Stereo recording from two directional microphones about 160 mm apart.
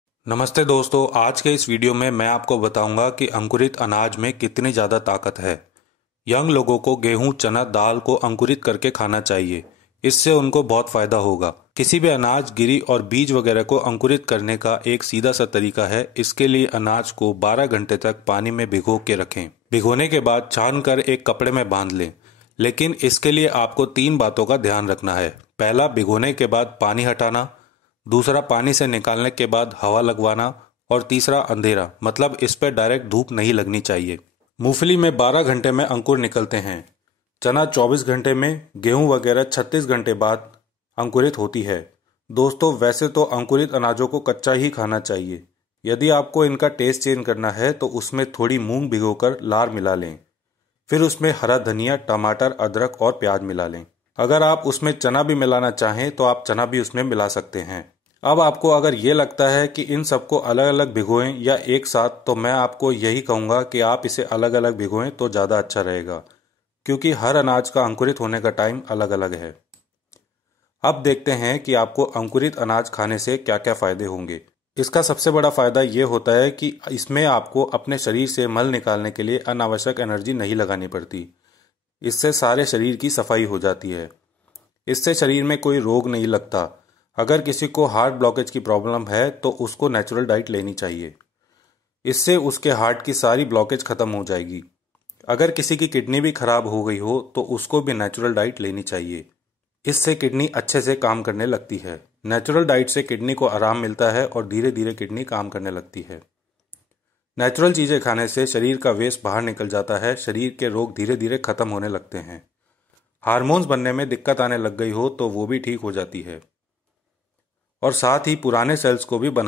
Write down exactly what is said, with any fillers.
नमस्ते दोस्तों, आज के इस वीडियो में मैं आपको बताऊंगा कि अंकुरित अनाज में कितनी ज़्यादा ताकत है। यंग लोगों को गेहूं, चना, दाल को अंकुरित करके खाना चाहिए। इससे उनको बहुत फ़ायदा होगा। किसी भी अनाज, गिरी और बीज वगैरह को अंकुरित करने का एक सीधा सा तरीका है। इसके लिए अनाज को बारह घंटे तक पानी में भिगो के रखें। भिगोने के बाद छान कर एक कपड़े में बांध लें। लेकिन इसके लिए आपको तीन बातों का ध्यान रखना है। पहला, भिगोने के बाद पानी हटाना। दूसरा, पानी से निकालने के बाद हवा लगवाना। और तीसरा, अंधेरा, मतलब इस पर डायरेक्ट धूप नहीं लगनी चाहिए। मूंगफली में बारह घंटे में अंकुर निकलते हैं। चना चौबीस घंटे में, गेहूं वगैरह छत्तीस घंटे बाद अंकुरित होती है। दोस्तों, वैसे तो अंकुरित अनाजों को कच्चा ही खाना चाहिए। यदि आपको इनका टेस्ट चेंज करना है तो उसमें थोड़ी मूंग भिगोकर लार मिला लें। फिर उसमें हरा धनिया, टमाटर, अदरक और प्याज मिला लें। अगर आप उसमें चना भी मिलाना चाहें तो आप चना भी उसमें मिला सकते हैं। अब आपको अगर ये लगता है कि इन सबको अलग अलग भिगोएं या एक साथ, तो मैं आपको यही कहूँगा कि आप इसे अलग अलग भिगोएं तो ज़्यादा अच्छा रहेगा, क्योंकि हर अनाज का अंकुरित होने का टाइम अलग अलग है। अब देखते हैं कि आपको अंकुरित अनाज खाने से क्या क्या फ़ायदे होंगे। इसका सबसे बड़ा फ़ायदा ये होता है कि इसमें आपको अपने शरीर से मल निकालने के लिए अनावश्यक एनर्जी नहीं लगानी पड़ती। इससे सारे शरीर की सफाई हो जाती है। इससे शरीर में कोई रोग नहीं लगता। अगर किसी को हार्ट ब्लॉकेज की प्रॉब्लम है तो उसको नेचुरल डाइट लेनी चाहिए। इससे उसके हार्ट की सारी ब्लॉकेज ख़त्म हो जाएगी। अगर किसी की किडनी भी खराब हो गई हो तो उसको भी नेचुरल डाइट लेनी चाहिए। इससे किडनी अच्छे से काम करने लगती है। नेचुरल डाइट से किडनी को आराम मिलता है और धीरे धीरे किडनी काम करने लगती है। नेचुरल चीज़ें खाने से शरीर का वेस्ट बाहर निकल जाता है। शरीर के रोग धीरे धीरे खत्म होने लगते हैं। हार्मोन्स बनने में दिक्कत आने लग गई हो तो वो भी ठीक हो जाती है। और साथ ही पुराने सेल्स को भी बना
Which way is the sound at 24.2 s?
45° left (ahead or behind).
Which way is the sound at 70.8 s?
20° left (ahead or behind).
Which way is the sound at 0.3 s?
45° left (ahead or behind).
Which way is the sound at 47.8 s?
20° left (ahead or behind).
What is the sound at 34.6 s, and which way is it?
Speech, 35° left (ahead or behind).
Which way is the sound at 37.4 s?
25° left (ahead or behind).